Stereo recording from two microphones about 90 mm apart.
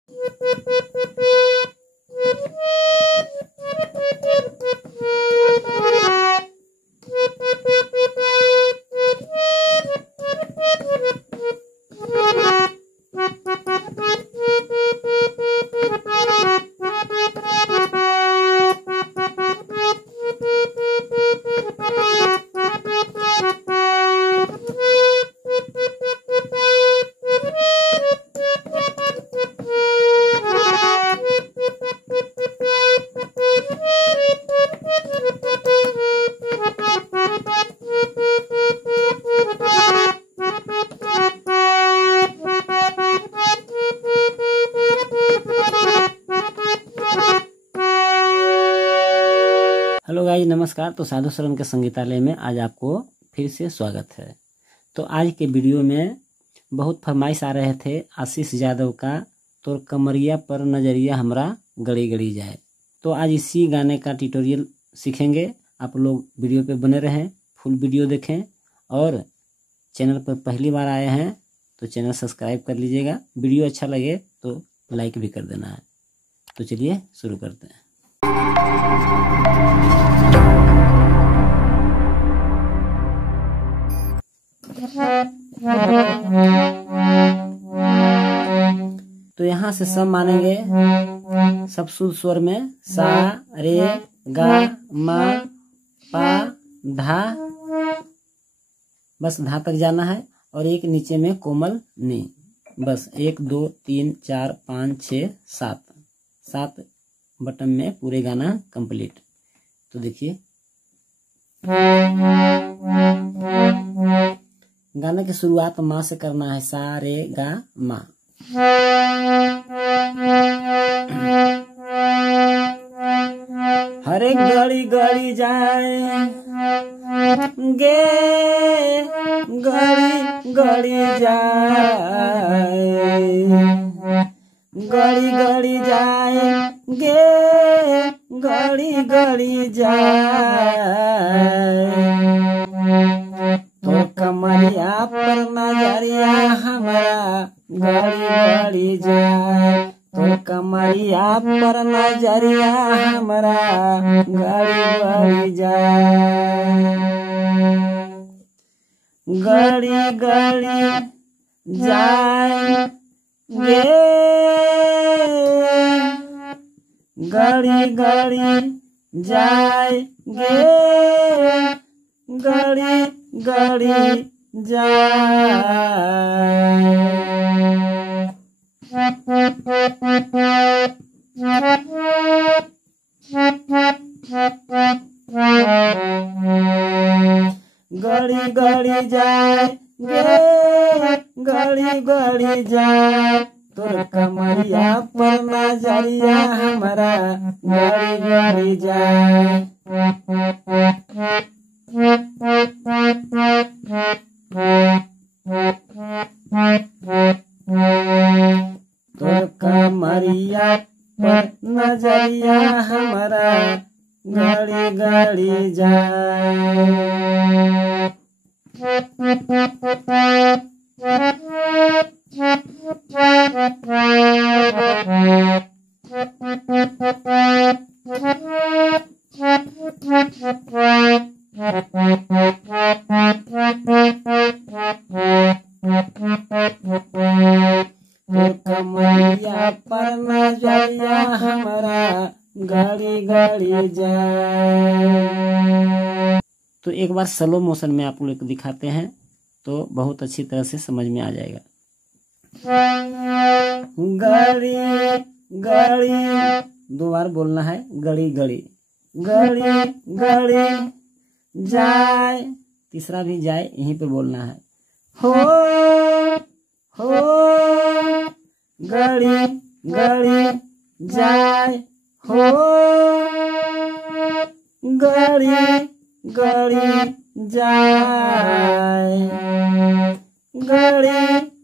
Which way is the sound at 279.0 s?
45° right (ahead or behind).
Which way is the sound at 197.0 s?
15° right (ahead or behind).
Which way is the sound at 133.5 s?
20° right (ahead or behind).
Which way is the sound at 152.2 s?
30° right (ahead or behind).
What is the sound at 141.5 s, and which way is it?
Music, 45° right (ahead or behind).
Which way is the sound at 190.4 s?
40° right (ahead or behind).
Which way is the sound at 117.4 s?
45° right (ahead or behind).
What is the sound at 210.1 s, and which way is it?
Speech, 40° right (ahead or behind).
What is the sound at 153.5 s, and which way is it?
Music, 20° right (ahead or behind).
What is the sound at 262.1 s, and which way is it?
Speech, 35° right (ahead or behind).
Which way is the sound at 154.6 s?
20° right (ahead or behind).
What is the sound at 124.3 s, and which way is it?
Speech, 5° right (ahead or behind).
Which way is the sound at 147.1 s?
40° right (ahead or behind).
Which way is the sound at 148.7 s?
40° right (ahead or behind).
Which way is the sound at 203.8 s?
15° right (ahead or behind).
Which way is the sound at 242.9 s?
45° right (ahead or behind).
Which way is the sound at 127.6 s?
30° right (ahead or behind).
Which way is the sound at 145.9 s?
40° right (ahead or behind).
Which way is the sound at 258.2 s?
30° right (ahead or behind).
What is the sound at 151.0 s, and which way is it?
Music, 40° right (ahead or behind).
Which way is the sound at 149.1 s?
25° right (ahead or behind).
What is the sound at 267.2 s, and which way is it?
Mantra, 35° right (ahead or behind).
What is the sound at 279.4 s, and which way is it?
Music, 25° right (ahead or behind).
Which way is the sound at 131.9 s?
35° right (ahead or behind).